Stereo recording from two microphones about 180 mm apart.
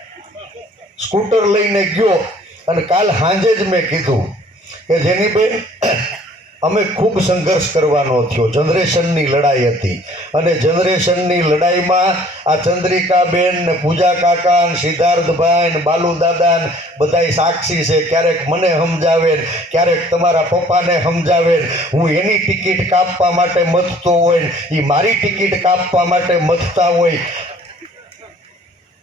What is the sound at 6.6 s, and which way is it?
A man's voice, 30° right (ahead or behind).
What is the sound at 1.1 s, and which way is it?
A man's voice, 30° right (ahead or behind).